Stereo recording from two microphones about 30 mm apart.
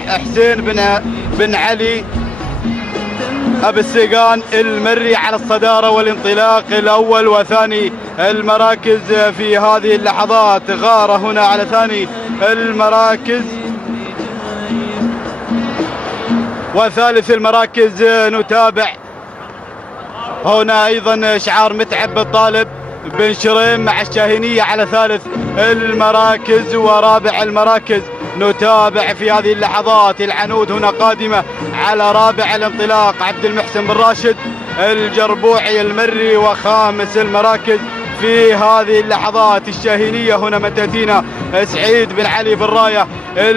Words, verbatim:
حسين بن بن علي أبو السيقان المري على الصدارة والانطلاق الأول وثاني المراكز في هذه اللحظات. غار هنا على ثاني المراكز وثالث المراكز. نتابع هنا أيضا شعار متعب الطالب بن شريم مع الشاهينية على ثالث المراكز ورابع المراكز. نتابع في هذه اللحظات العنود هنا قادمة على رابع الانطلاق عبد المحسن بن راشد الجربوعي المري وخامس المراكز في هذه اللحظات الشاهينية هنا من تأتينا سعيد بن علي بن راية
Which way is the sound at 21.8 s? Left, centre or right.
Left.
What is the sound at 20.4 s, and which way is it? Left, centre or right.
Speech, left.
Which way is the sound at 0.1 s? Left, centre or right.
Left.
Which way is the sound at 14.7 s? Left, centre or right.
Left.